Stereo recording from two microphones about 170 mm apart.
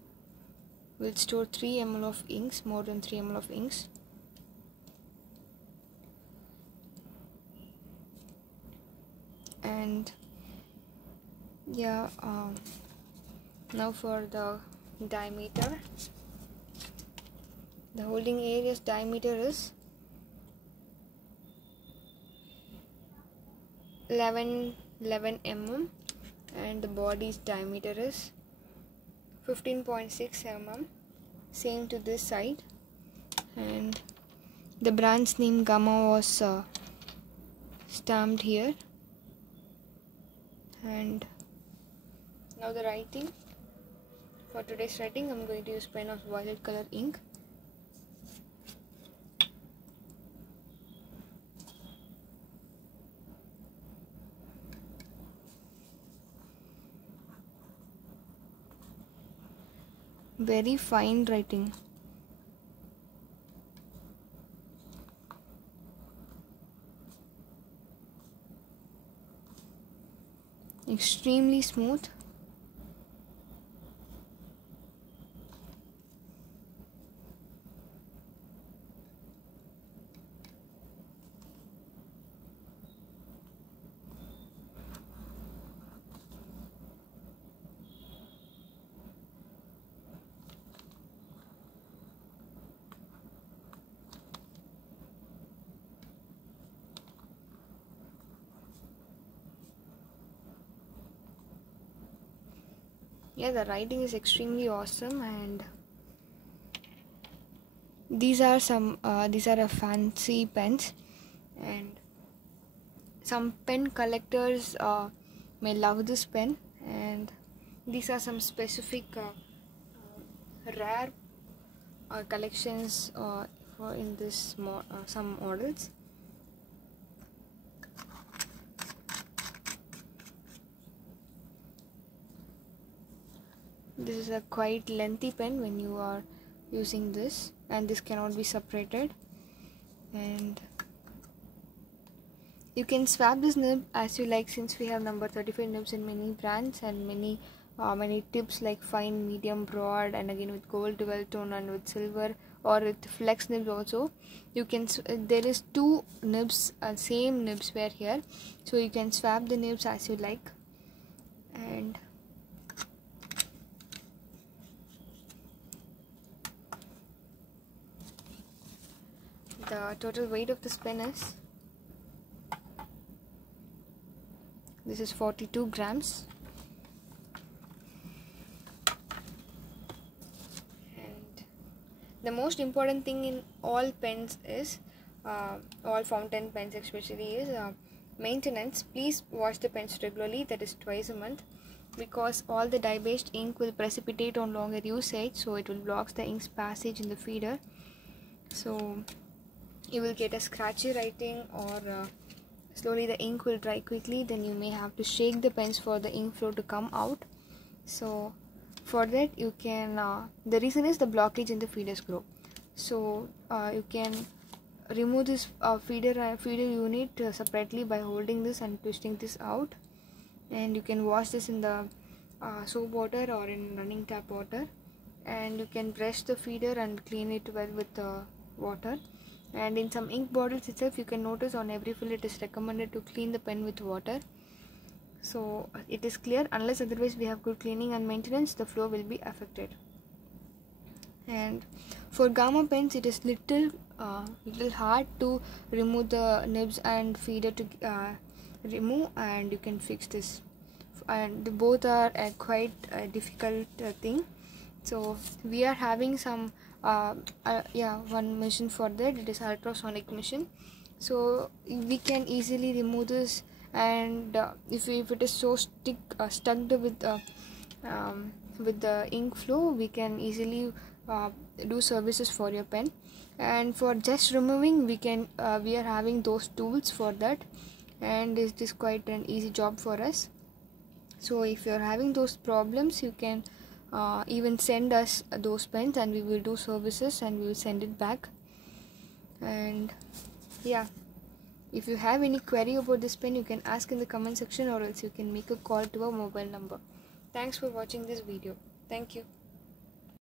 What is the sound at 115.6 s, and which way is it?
A woman's voice, 30° right (ahead or behind).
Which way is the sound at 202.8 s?
15° left (ahead or behind).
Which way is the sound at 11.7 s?
35° right (ahead or behind).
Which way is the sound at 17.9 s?
30° right (ahead or behind).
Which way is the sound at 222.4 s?
20° left (ahead or behind).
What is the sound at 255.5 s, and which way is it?
Speech, 5° right (ahead or behind).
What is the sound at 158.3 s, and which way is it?
A woman's voice, 25° right (ahead or behind).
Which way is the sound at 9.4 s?
35° right (ahead or behind).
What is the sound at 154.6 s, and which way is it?
A woman's voice, 5° right (ahead or behind).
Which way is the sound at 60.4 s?
40° right (ahead or behind).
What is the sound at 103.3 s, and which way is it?
A woman's voice, 10° right (ahead or behind).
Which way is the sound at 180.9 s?
Centre (ahead or behind).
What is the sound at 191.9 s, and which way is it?
Speech, 5° right (ahead or behind).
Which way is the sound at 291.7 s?
25° right (ahead or behind).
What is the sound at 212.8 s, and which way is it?
A woman's voice, 25° left (ahead or behind).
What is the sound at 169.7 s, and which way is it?
Speech, centre (ahead or behind).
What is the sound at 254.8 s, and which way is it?
Speech, 20° right (ahead or behind).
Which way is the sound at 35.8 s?
50° right (ahead or behind).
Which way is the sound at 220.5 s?
30° right (ahead or behind).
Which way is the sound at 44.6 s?
10° right (ahead or behind).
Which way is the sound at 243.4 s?
15° right (ahead or behind).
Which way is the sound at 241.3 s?
30° right (ahead or behind).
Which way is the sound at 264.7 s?
20° right (ahead or behind).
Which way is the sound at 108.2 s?
35° right (ahead or behind).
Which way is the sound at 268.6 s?
25° left (ahead or behind).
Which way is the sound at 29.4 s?
5° left (ahead or behind).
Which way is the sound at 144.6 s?
15° left (ahead or behind).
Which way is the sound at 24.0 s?
Centre (ahead or behind).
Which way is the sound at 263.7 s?
15° right (ahead or behind).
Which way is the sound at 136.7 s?
30° right (ahead or behind).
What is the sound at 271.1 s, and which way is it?
Speech, 25° right (ahead or behind).